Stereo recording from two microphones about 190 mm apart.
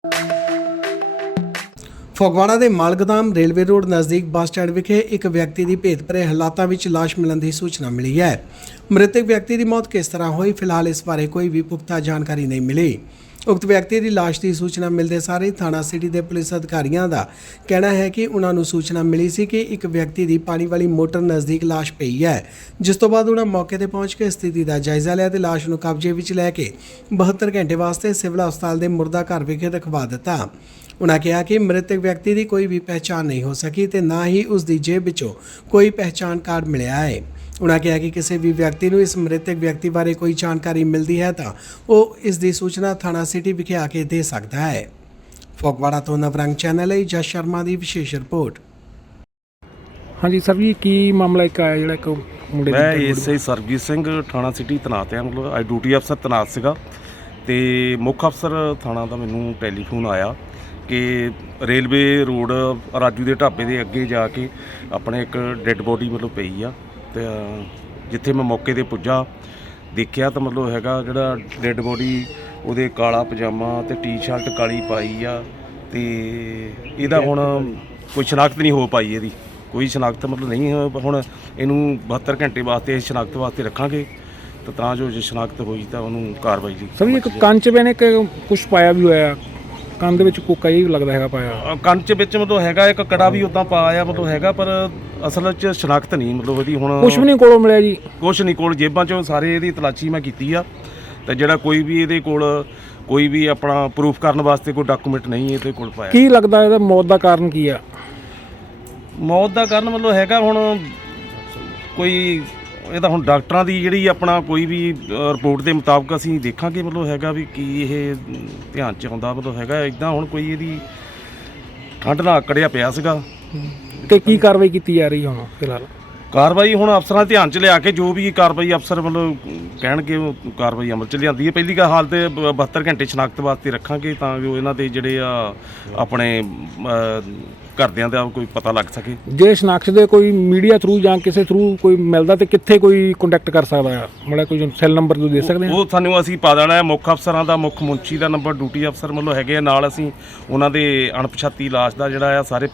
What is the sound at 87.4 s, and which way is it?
Speech, 20° right (ahead or behind).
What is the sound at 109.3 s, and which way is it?
Speech, 10° right (ahead or behind).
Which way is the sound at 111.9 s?
10° right (ahead or behind).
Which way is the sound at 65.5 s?
5° right (ahead or behind).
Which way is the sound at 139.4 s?
20° right (ahead or behind).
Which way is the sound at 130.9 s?
5° right (ahead or behind).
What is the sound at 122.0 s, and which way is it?
Speech, 10° right (ahead or behind).